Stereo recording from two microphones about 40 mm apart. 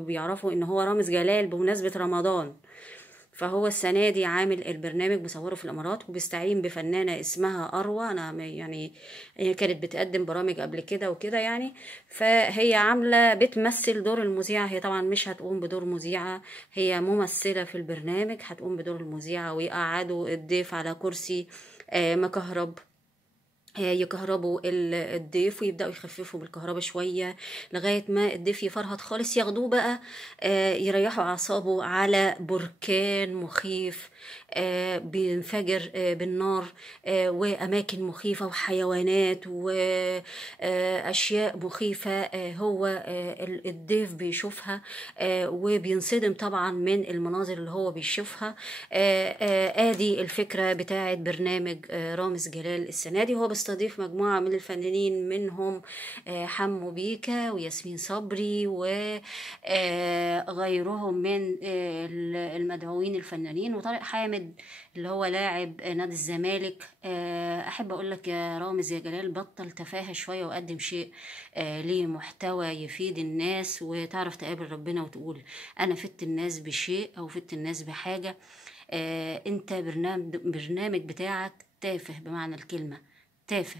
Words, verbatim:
بيعرفوا ان هو رامز جلال بمناسبة رمضان، فهو السنة دي عامل البرنامج بيصوره في الامارات وبيستعين بفنانة اسمها اروى. انا يعني هي كانت بتقدم برامج قبل كده وكده يعني، فهي عاملة بتمثل دور المذيعة. هي طبعا مش هتقوم بدور مذيعة، هي ممثلة في البرنامج هتقوم بدور المذيعة، ويقعدوا الضيف على كرسي مكهرب، يكهربوا الضيف ويبداوا يخففوا بالكهرباء شويه لغايه ما الضيف يفرهد خالص، ياخدوه بقى يريحوا اعصابه على بركان مخيف بينفجر بالنار، واماكن مخيفه وحيوانات واشياء مخيفه هو الضيف بيشوفها، وبينصدم طبعا من المناظر اللي هو بيشوفها. ادي الفكره بتاعه برنامج رامز جلال السنه دي. هو بيستضيف مجموعه من الفنانين، منهم حمو بيكا وياسمين صبري وغيرهم من المدعوين الفنانين، وطارق حامد اللي هو لاعب نادي الزمالك. احب اقول لك يا رامز يا جلال، بطل تفاهه شويه وقدم شيء ليه محتوى يفيد الناس، وتعرف تقابل ربنا وتقول انا فدت الناس بشيء او فدت الناس بحاجه. انت برنامج برنامج بتاعك تافه بمعنى الكلمه، تافه.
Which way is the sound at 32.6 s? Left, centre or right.
Left.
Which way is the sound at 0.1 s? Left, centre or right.
Left.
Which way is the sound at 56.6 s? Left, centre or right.
Left.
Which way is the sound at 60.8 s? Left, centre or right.
Right.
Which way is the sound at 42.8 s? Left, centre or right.
Left.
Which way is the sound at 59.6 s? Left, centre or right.
Centre.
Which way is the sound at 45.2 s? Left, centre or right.
Left.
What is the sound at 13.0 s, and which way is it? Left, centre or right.
Speech, left.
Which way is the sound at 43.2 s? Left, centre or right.
Left.